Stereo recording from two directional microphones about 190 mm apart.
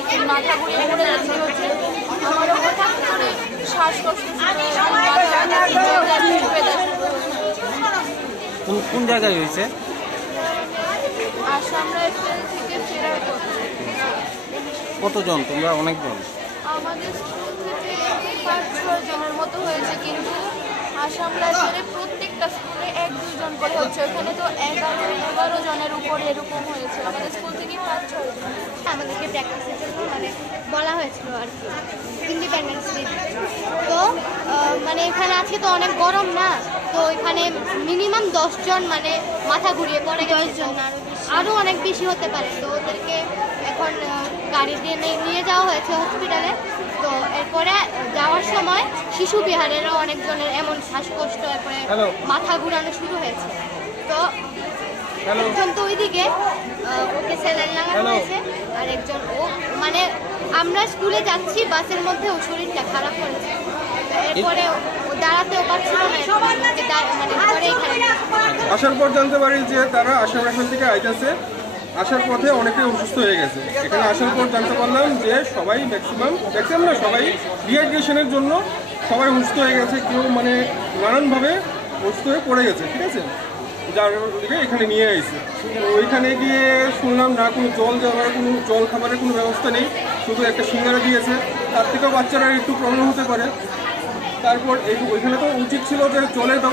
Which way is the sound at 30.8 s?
10° right (ahead or behind).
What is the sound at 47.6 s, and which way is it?
Speech, 5° right (ahead or behind).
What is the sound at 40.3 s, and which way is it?
A woman's voice, 35° right (ahead or behind).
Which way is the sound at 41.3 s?
Centre (ahead or behind).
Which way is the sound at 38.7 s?
Centre (ahead or behind).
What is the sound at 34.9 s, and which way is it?
A woman's voice, 5° right (ahead or behind).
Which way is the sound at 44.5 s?
Centre (ahead or behind).